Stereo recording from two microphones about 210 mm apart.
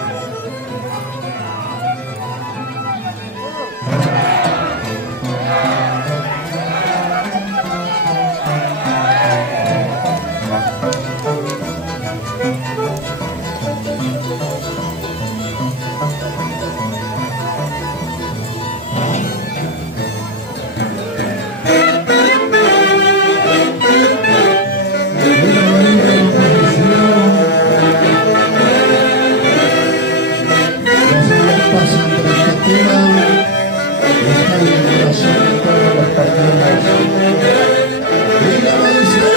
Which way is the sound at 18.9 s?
35° left (ahead or behind).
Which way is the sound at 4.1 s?
55° right (ahead or behind).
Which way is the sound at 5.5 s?
55° right (ahead or behind).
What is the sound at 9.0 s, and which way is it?
Music, 50° right (ahead or behind).